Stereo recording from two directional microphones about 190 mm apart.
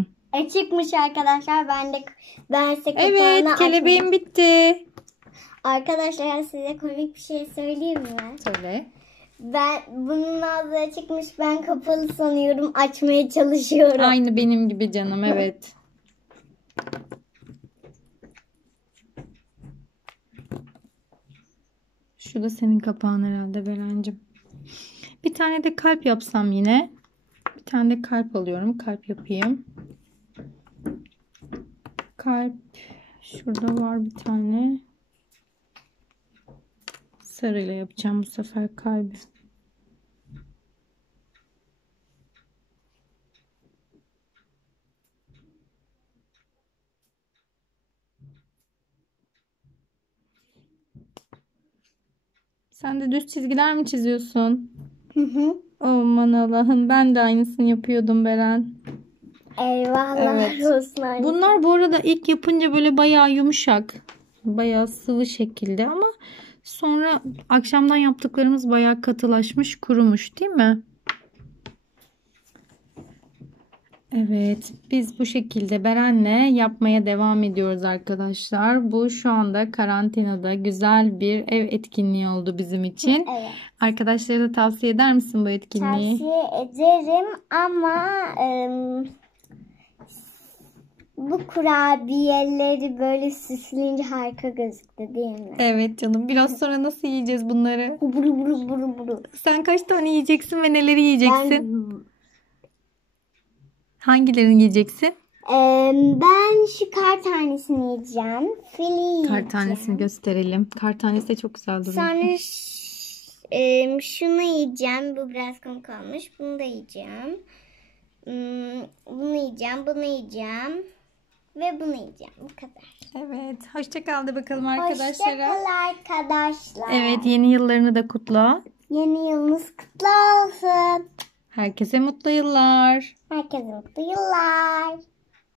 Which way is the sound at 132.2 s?
30° right (ahead or behind).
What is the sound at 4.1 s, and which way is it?
A child's voice, 25° right (ahead or behind).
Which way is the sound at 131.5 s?
30° right (ahead or behind).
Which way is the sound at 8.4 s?
25° right (ahead or behind).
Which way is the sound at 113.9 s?
45° right (ahead or behind).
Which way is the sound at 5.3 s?
20° right (ahead or behind).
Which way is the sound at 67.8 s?
40° right (ahead or behind).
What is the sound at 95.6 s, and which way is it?
A woman's voice, 30° right (ahead or behind).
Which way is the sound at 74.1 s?
30° right (ahead or behind).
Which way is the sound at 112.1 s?
55° right (ahead or behind).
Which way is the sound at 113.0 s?
50° right (ahead or behind).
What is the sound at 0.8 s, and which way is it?
Child singing, 15° right (ahead or behind).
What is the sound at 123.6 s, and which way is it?
A woman's voice, 5° left (ahead or behind).